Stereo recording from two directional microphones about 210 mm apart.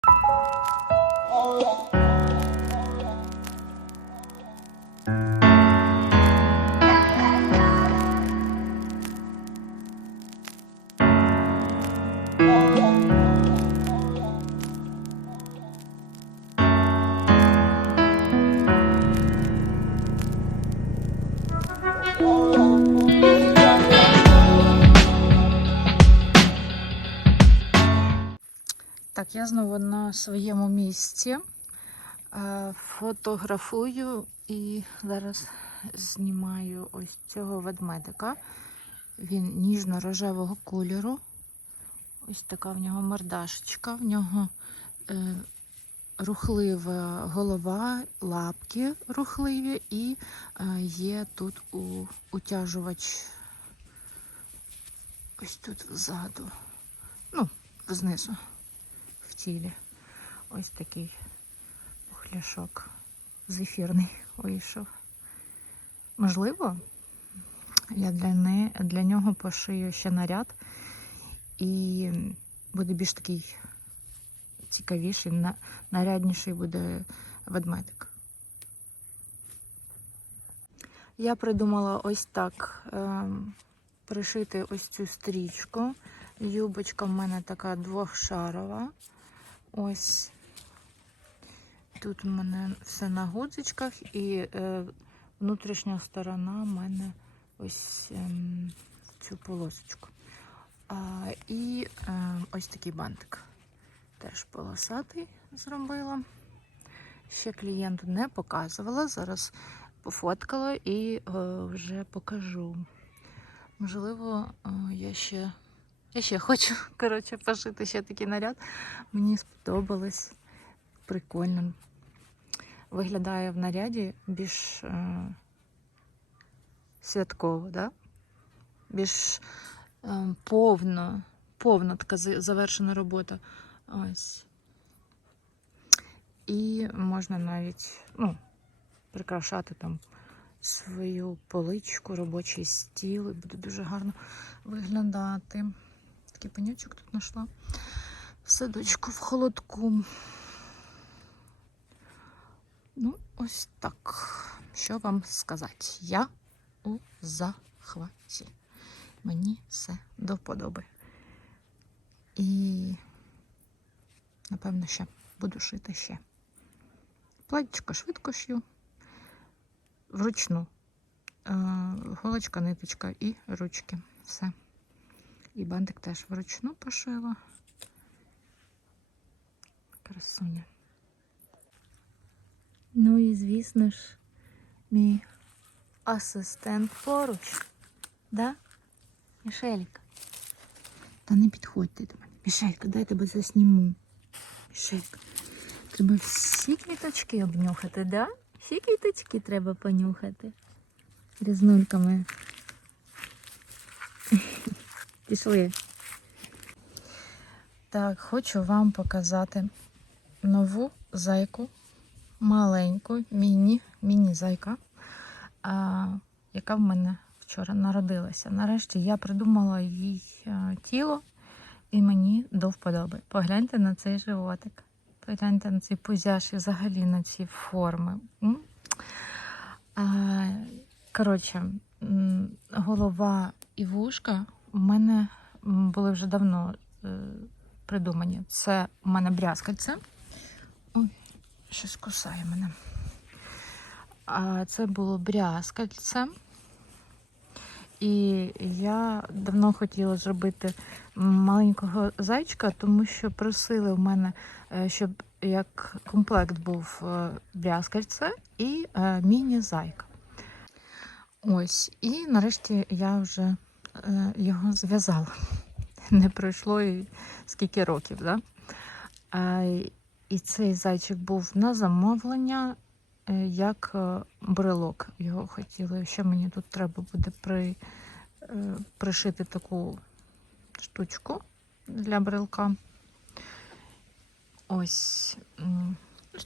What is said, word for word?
Так, я знову на своєму місці, фотографую і зараз знімаю ось цього ведмедика. Він ніжно-рожевого кольору. Ось така в нього мордашечка, в нього е, рухлива голова, лапки рухливі і е, є тут у, утяжувач ось тут ззаду, ну, знизу. В тілі. Ось такий пухляшок зефірний вийшов. Можливо, я для, не, для нього пошию ще наряд і буде більш такий цікавіший, на, нарядніший буде ведмедик. Я придумала ось так е, пришити ось цю стрічку. Юбочка в мене така двохшарова. Ось тут у мене все на гудзичках і е, внутрішня сторона в мене ось е, в цю полосочку. А, і е, ось такий бантик. Теж полосатий зробила. Ще клієнту не показувала, зараз пофоткала і е, вже покажу. Можливо, е, я ще Я ще хочу, коротше, пошити ще такий наряд. Мені сподобалось. Прикольно. Виглядає в наряді більш е, святково, да? Більш е, повно, повна така завершена робота. Ось. І можна навіть, ну, прикрашати там свою поличку, робочий стіл. І буде дуже гарно виглядати. Такий пенючок тут знайшла. В садочку, в холодку. Ну, ось так. Що вам сказати? Я у захваті. Мені все до вподоби. І, напевно, ще буду шити ще. Платічко швидко шью. Вручну. Голочка, ниточка і ручки. Все. І бантик теж вручну пошила. Красуня. Ну і, звісно ж, мій асистент поруч. Да? Мішелька? Та не підходьте до мене. Мішелька, дай тебе засніму. Мішелька. Треба всі квіточки обнюхати, да? Всі квіточки треба понюхати. Різнульками. Пішли. Так, хочу вам показати нову зайку. Маленьку, міні, міні-зайка, а, яка в мене вчора народилася. Нарешті я придумала їй а, тіло і мені до вподоби. Погляньте на цей животик. Погляньте на цей пузяш і взагалі на ці форми. А, коротше, голова і вушка в мене були вже давно е, придумані. Це у мене брязкальце. Ой, щось кусає мене. А це було брязкальце. І я давно хотіла зробити маленького зайчика, тому що просили в мене, щоб як комплект був брязкальце і міні-зайка. Ось, і нарешті я вже його зв'язала. Не пройшло і скільки років, да? І цей зайчик був на замовлення, як брелок. Його хотіли. Ще мені тут треба буде при, пришити таку штучку для брелка. Ось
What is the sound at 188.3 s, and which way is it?
Speech, 10° left (ahead or behind).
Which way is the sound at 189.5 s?
10° left (ahead or behind).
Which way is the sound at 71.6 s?
10° left (ahead or behind).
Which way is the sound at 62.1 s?
10° left (ahead or behind).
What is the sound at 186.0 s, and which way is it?
Speech, 15° left (ahead or behind).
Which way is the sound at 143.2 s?
10° left (ahead or behind).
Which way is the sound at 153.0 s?
15° left (ahead or behind).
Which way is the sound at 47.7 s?
15° left (ahead or behind).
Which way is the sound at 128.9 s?
15° left (ahead or behind).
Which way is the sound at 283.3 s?
5° left (ahead or behind).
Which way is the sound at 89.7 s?
10° left (ahead or behind).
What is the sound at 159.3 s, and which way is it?
Speech, 20° left (ahead or behind).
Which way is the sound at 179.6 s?
10° left (ahead or behind).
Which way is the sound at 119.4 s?
10° left (ahead or behind).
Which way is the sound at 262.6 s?
10° left (ahead or behind).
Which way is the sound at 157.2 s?
15° left (ahead or behind).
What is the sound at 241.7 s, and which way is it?
Speech, 20° left (ahead or behind).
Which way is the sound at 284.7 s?
5° left (ahead or behind).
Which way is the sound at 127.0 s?
10° left (ahead or behind).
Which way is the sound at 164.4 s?
15° left (ahead or behind).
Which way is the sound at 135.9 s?
15° left (ahead or behind).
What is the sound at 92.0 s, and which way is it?
Speech, 10° left (ahead or behind).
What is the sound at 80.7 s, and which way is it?
Speech, 10° left (ahead or behind).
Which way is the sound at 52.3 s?
15° left (ahead or behind).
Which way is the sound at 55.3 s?
15° left (ahead or behind).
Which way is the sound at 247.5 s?
5° left (ahead or behind).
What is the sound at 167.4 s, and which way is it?
Speech, 15° left (ahead or behind).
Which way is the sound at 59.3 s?
15° left (ahead or behind).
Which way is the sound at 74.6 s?
10° left (ahead or behind).